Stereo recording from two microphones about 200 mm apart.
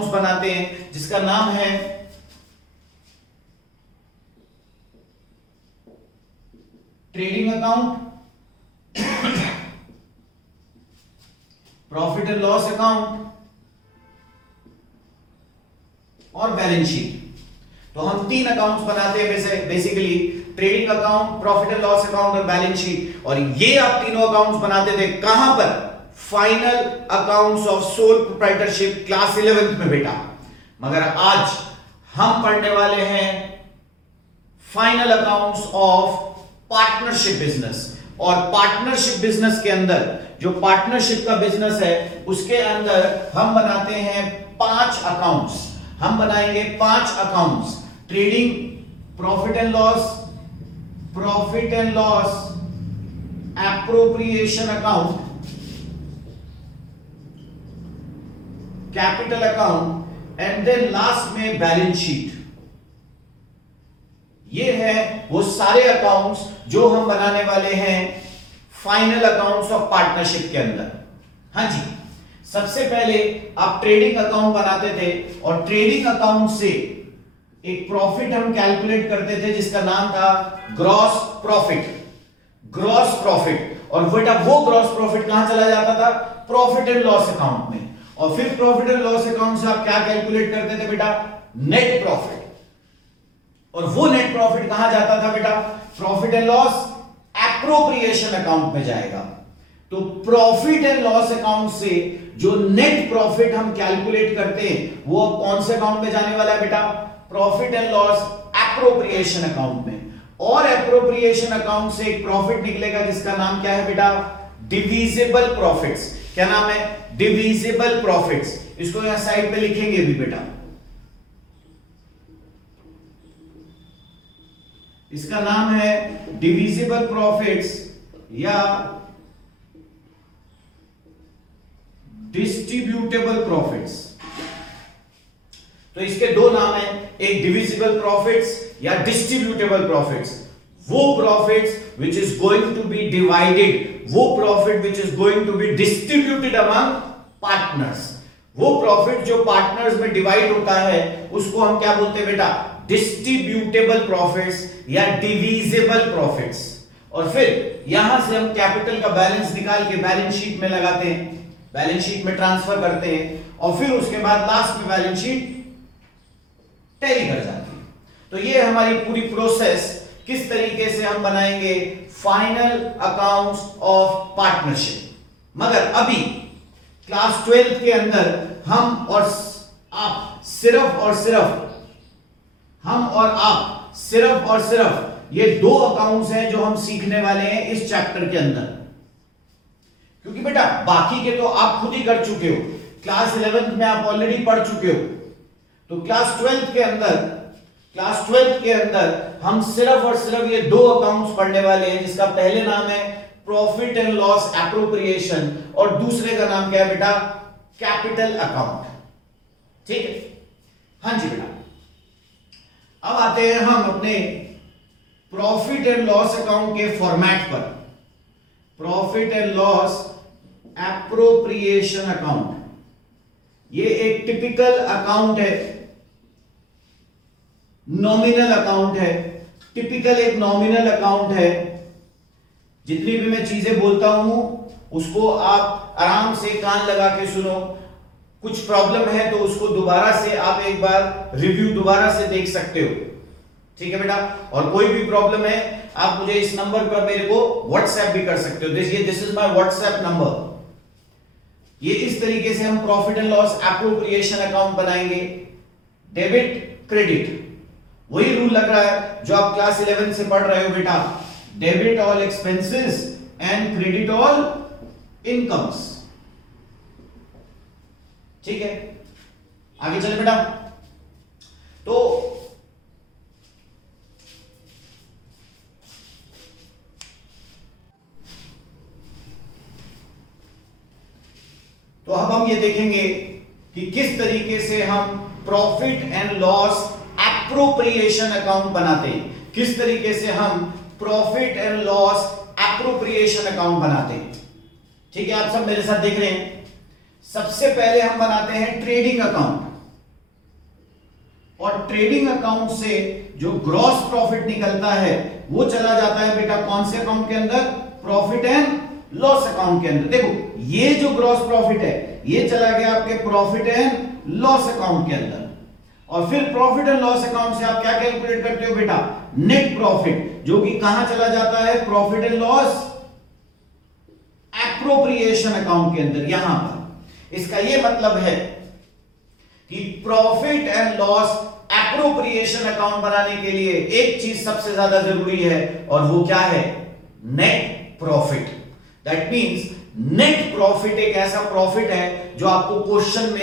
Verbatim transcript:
बनाते हैं जिसका नाम है trading account, profit and loss account और बैलेंस शीट। तो हम तीन अकाउंट्स बनाते हैं basically, trading account, profit and loss account और बैलेंस शीट। और ये आप तीनों अकाउंट्स बनाते थे कहां पर? Final accounts of sole proprietorship class eleventh में बेटा। मगर आज हम पढ़ने वाले हैं final accounts of partnership business. और पार्टनरशिप बिजनेस के अंदर, जो पार्टनरशिप का बिजनेस है उसके अंदर हम बनाते हैं पांच अकाउंट्स। हम बनाएंगे पांच accounts, trading, profit and loss, profit and loss appropriation account, capital account and then last में बैलेंस शीट। ये है वो सारे अकाउंट्स जो हम बनाने वाले हैं फाइनल अकाउंट्स ऑफ पार्टनरशिप के अंदर। हाँ जी, सबसे पहले आप ट्रेडिंग अकाउंट बनाते थे और ट्रेडिंग अकाउंट से एक प्रॉफिट हम कैलकुलेट करते थे जिसका नाम था ग्रॉस प्रॉफिट। ग्रॉस प्रॉफिट, और बेटा वो ग्रॉस प्रॉफिट कहां चला जाता था? प्रॉफिट एंड लॉस अकाउंट में। और फिर प्रॉफिट एंड लॉस अकाउंट से आप क्या कैलकुलेट करते थे बेटा? Net profit. और वो नेट प्रॉफिट कहां जाता था बेटा? Profit and loss appropriation account में जाएगा। तो प्रॉफिट एंड लॉस अकाउंट से जो नेट प्रॉफिट हम कैलकुलेट करते हैं वो कौन से अकाउंट में जाने वाला है बेटा? Profit and loss appropriation account में। और एप्रोप्रिएशन अकाउंट से एक प्रॉफिट निकलेगा जिसका नाम क्या है बेटा? Divisible profits. क्या नाम है? Divisible profits. इसको यहां साइड पे लिखेंगे भी बेटा। इसका नाम है डिविजिबल प्रॉफिट्स या डिस्ट्रीब्यूटेबल प्रॉफिट्स। तो इसके दो नाम हैं, एक डिविजिबल प्रॉफिट्स या डिस्ट्रीब्यूटेबल प्रॉफिट्स। वो profits which is going to be divided, वो profit which is going to be distributed among partners, वो प्रॉफिट जो पार्टनर्स में डिवाइड होता है उसको हम क्या बोलते हैं बेटा? डिस्ट्रीब्यूटेबल प्रॉफिट्स या डिविजिबल प्रॉफिट्स। और फिर यहां से हम कैपिटल का बैलेंस निकाल के बैलेंस शीट में लगाते हैं, बैलेंस शीट में ट्रांसफर करते हैं और फिर उसके बाद लास्ट में बैलेंस शीट टैली कर जाती है। तो ये हमारी पूरी प्रोसेस, किस तरीके से हम बनाएंगे फाइनल अकाउंट्स ऑफ पार्टनरशिप। मगर अभी क्लास ट्वेल्थ के अंदर हम और आप सिर्फ और सिर्फ हम और आप सिर्फ और सिर्फ ये दो अकाउंट्स हैं जो हम सीखने वाले हैं इस चैप्टर के अंदर। क्योंकि बेटा बाकी के तो आप खुद ही कर चुके हो, क्लास इलेवेंथ में आप ऑलरेडी पढ़ चुके हो। तो क्लास ट्वेल्थ के अंदर क्लास ट्वेल्थ के अंदर हम सिर्फ और सिर्फ ये दो अकाउंट्स पढ़ने वाले हैं, जिसका पहले नाम है प्रॉफिट एंड लॉस एप्रोप्रिएशन और दूसरे का नाम क्या है बेटा, कैपिटल अकाउंट। ठीक है, हाँ जी बेटा। अब आते हैं हम अपने प्रॉफिट एंड लॉस अकाउंट के फॉर्मेट पर। Profit and loss appropriation account, ये एक टिपिकल अकाउंट है, नॉमिनल अकाउंट है। टिपिकल एक नॉमिनल अकाउंट है। जितनी भी मैं चीजें बोलता हूं उसको आप आराम से कान लगा के सुनो। कुछ प्रॉब्लम है तो उसको दोबारा से आप एक बार रिव्यू दोबारा से देख सकते हो। ठीक है बेटा, और कोई भी प्रॉब्लम है आप मुझे इस नंबर पर मेरे को व्हाट्सएप भी कर सकते हो। दिस ये this is my WhatsApp number. ये इस तरीके से हम profit and loss appropriation account बनाएंगे। डेबिट क्रेडिट, वही रूल लग रहा है जो आप क्लास इलेवन से पढ़ रहे हो बेटा। Debit all expenses and credit all incomes. ठीक है, आगे चले बेटा। तो तो अब हम ये देखेंगे कि किस तरीके से हम profit and loss appropriation account बनाते हैं। किस तरीके से हम profit and loss appropriation account बनाते हैं। ठीक है, आप सब मेरे साथ देख रहे हैं। सबसे पहले हम बनाते हैं ट्रेडिंग अकाउंट, और ट्रेडिंग अकाउंट से जो ग्रॉस प्रॉफिट निकलता है वो चला जाता है बेटा कौन से अकाउंट के अंदर, प्रॉफिट एंड लॉस अकाउंट के अंदर। देखो ये जो ग्रॉस प्रॉफिट है ये चला गया आपके प्रॉफिट एंड लॉस अकाउंट के अंदर, और फिर प्रॉफिट एंड लॉस अकाउंट से आप क्या कैलकुलेट करते हो बेटा, नेट प्रॉफिट, जो कि कहां चला जाता है, profit and loss appropriation account के अंदर, यहां पर। इसका यह मतलब है कि profit and loss appropriation account बनाने के लिए एक चीज सबसे ज्यादा जरूरी है, और वो क्या है, net profit. That means net profit एक ऐसा प्रॉफिट है जो आपको क्वेश्चन में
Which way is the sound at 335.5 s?
Centre (ahead or behind).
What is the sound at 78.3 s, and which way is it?
Speech, centre (ahead or behind).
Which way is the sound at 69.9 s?
15° left (ahead or behind).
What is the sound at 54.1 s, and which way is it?
A man's voice, 15° left (ahead or behind).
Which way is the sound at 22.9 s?
Centre (ahead or behind).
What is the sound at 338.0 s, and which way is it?
Speech, 15° left (ahead or behind).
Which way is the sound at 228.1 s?
15° left (ahead or behind).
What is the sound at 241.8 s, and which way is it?
Speech, 15° left (ahead or behind).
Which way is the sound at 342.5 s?
Centre (ahead or behind).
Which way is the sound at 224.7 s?
Centre (ahead or behind).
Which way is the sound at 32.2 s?
Centre (ahead or behind).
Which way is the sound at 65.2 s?
15° left (ahead or behind).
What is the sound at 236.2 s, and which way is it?
Speech, 15° left (ahead or behind).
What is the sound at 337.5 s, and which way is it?
A man's voice, centre (ahead or behind).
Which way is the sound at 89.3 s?
15° left (ahead or behind).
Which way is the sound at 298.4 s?
Centre (ahead or behind).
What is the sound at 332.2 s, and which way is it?
Speech, 15° left (ahead or behind).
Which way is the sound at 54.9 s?
Centre (ahead or behind).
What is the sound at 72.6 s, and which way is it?
Speech, centre (ahead or behind).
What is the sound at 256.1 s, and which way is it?
A man's voice, 15° left (ahead or behind).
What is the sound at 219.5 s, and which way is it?
A man's voice, centre (ahead or behind).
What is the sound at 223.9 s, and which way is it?
A man's voice, centre (ahead or behind).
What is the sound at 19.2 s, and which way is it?
A man's voice, centre (ahead or behind).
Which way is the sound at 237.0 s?
Centre (ahead or behind).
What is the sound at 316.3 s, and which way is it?
A man's voice, centre (ahead or behind).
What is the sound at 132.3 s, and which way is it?
Speech, centre (ahead or behind).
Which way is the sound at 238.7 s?
10° left (ahead or behind).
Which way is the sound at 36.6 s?
15° left (ahead or behind).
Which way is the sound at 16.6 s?
Centre (ahead or behind).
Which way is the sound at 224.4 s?
15° left (ahead or behind).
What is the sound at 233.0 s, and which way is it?
Speech, centre (ahead or behind).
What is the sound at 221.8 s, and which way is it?
A man's voice, 15° left (ahead or behind).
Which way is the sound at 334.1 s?
15° left (ahead or behind).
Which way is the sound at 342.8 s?
15° left (ahead or behind).